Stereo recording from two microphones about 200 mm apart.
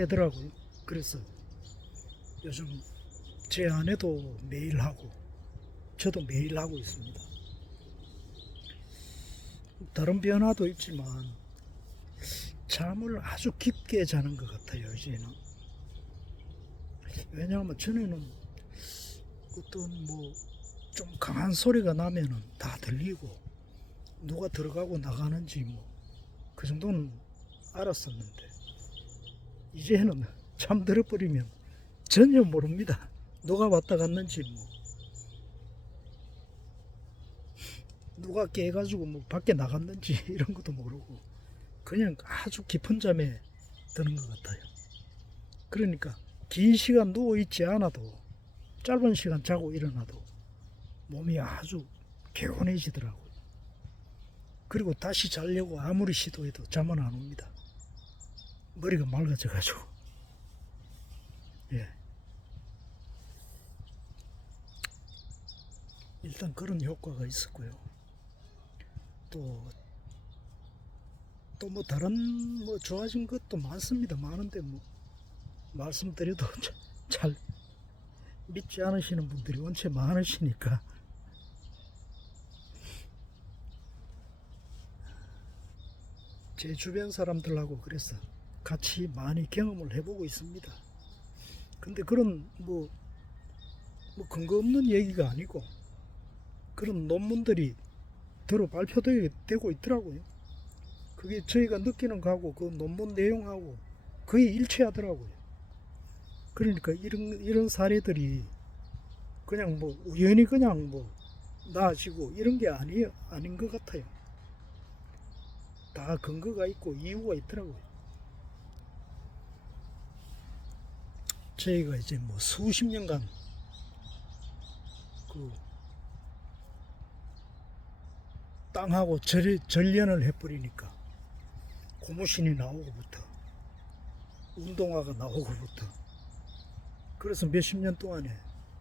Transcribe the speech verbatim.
되더라고요. 그래서 요즘 제 아내도 매일 하고 저도 매일 하고 있습니다. 다른 변화도 있지만 잠을 아주 깊게 자는 것 같아요, 이제는. 왜냐하면 전에는 어떤 뭐 좀 강한 소리가 나면은 다 들리고 누가 들어가고 나가는지 뭐 그 정도는 알았었는데 이제는 잠들어 버리면 전혀 모릅니다. 누가 왔다 갔는지 뭐 누가 깨가지고 뭐 밖에 나갔는지 이런 것도 모르고 그냥 아주 깊은 잠에 드는 것 같아요. 그러니까 긴 시간 누워있지 않아도 짧은 시간 자고 일어나도 몸이 아주 개운해지더라고요. 그리고 다시 자려고 아무리 시도해도 잠은 안 옵니다. 머리가 맑아져가지고. 예. 일단 그런 효과가 있었고요. 또, 또 뭐 다른 뭐 좋아진 것도 많습니다. 많은데 뭐 말씀드려도 잘 믿지 않으시는 분들이 원체 많으시니까. 제 주변 사람들하고 그래서 같이 많이 경험을 해보고 있습니다. 근데 그런 뭐, 뭐 근거 없는 얘기가 아니고 그런 논문들이 들어 발표되고 있더라고요. 그게 저희가 느끼는 거하고 그 논문 내용하고 거의 일치하더라고요. 그러니까 이런, 이런 사례들이 그냥 뭐 우연히 그냥 뭐 나아지고 이런 게 아니, 아닌 것 같아요. 다 근거가 있고 이유가 있더라고요. 저희가 이제 뭐 수십 년간 그 땅하고 절, 절연을 해버리니까 고무신이 나오고부터 운동화가 나오고부터 그래서 몇십 년 동안에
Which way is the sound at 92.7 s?
Centre (ahead or behind).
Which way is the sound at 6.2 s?
5° right (ahead or behind).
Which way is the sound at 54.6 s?
Centre (ahead or behind).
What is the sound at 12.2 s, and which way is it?
Speech, centre (ahead or behind).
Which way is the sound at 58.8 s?
5° right (ahead or behind).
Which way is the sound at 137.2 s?
15° right (ahead or behind).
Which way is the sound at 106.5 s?
10° right (ahead or behind).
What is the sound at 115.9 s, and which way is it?
Speech, 5° right (ahead or behind).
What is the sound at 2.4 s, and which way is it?
Speech, centre (ahead or behind).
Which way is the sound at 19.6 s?
Centre (ahead or behind).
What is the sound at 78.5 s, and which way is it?
Speech, 5° right (ahead or behind).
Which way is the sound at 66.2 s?
5° left (ahead or behind).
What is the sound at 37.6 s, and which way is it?
Speech, centre (ahead or behind).